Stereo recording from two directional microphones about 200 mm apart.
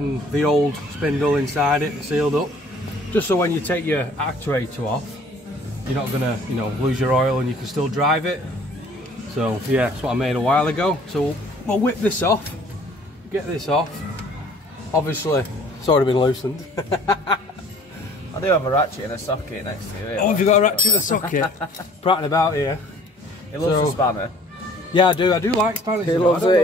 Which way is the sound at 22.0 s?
25° left (ahead or behind).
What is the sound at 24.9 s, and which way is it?
Speech, 20° left (ahead or behind).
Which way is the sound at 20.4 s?
40° left (ahead or behind).